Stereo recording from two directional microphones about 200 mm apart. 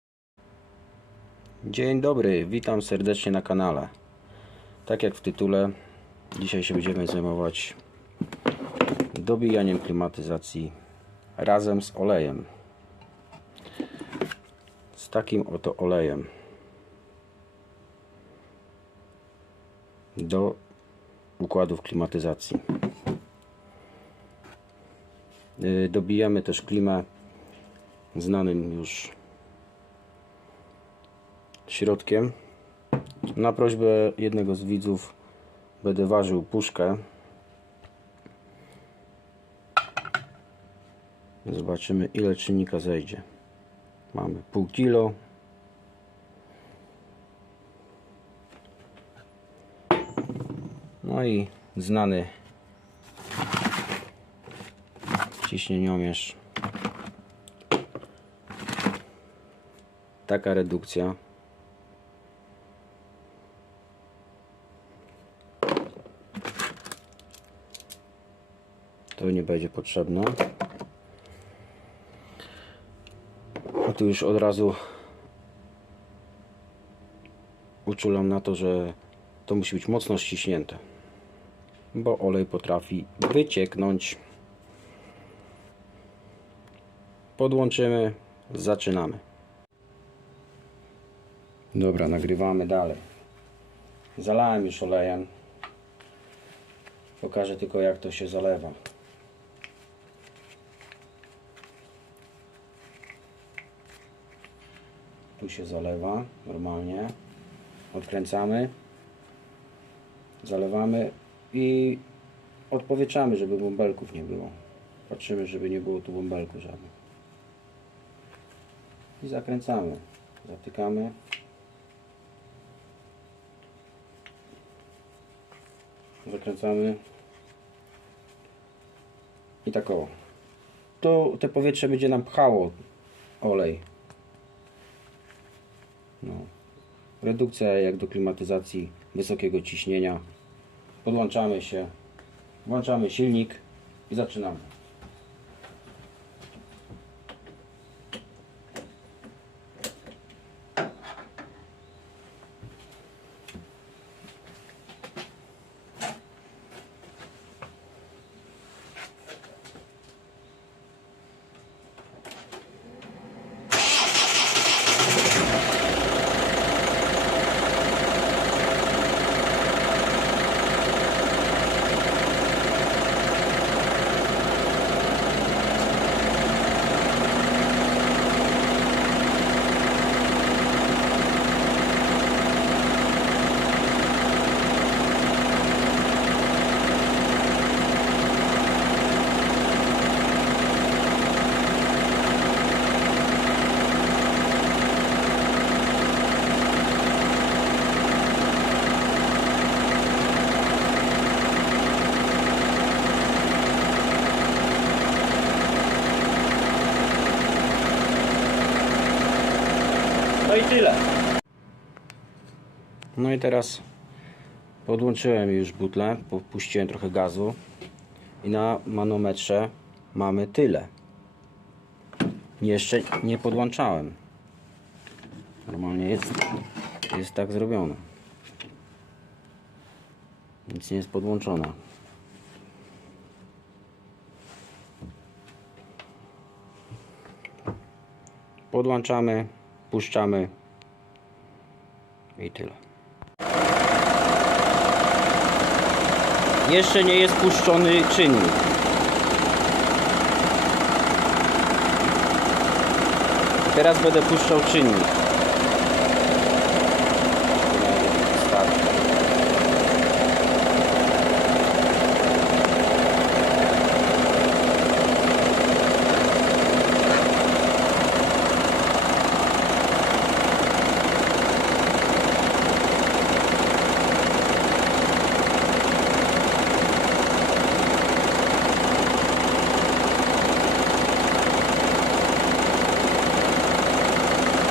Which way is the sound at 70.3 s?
5° right (ahead or behind).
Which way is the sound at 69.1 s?
10° right (ahead or behind).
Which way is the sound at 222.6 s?
Centre (ahead or behind).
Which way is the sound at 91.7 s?
50° right (ahead or behind).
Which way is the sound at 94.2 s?
35° right (ahead or behind).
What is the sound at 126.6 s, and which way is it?
Speech, 40° right (ahead or behind).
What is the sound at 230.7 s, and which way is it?
Speech, 5° left (ahead or behind).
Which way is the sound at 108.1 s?
35° right (ahead or behind).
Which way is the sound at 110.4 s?
35° right (ahead or behind).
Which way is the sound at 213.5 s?
Centre (ahead or behind).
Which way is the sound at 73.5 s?
10° right (ahead or behind).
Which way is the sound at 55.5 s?
5° right (ahead or behind).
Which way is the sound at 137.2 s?
45° right (ahead or behind).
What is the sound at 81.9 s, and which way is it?
Speech, 5° right (ahead or behind).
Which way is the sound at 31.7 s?
5° left (ahead or behind).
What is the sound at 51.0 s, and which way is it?
Speech, 10° left (ahead or behind).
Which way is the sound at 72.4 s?
5° right (ahead or behind).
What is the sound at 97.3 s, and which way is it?
Speech, 35° right (ahead or behind).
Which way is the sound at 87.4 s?
5° left (ahead or behind).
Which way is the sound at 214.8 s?
5° left (ahead or behind).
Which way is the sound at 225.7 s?
5° left (ahead or behind).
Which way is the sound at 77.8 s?
Centre (ahead or behind).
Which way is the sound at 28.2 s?
Centre (ahead or behind).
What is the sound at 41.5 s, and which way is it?
Speech, 5° left (ahead or behind).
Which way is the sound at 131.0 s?
45° right (ahead or behind).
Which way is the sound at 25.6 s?
10° left (ahead or behind).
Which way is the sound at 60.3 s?
Centre (ahead or behind).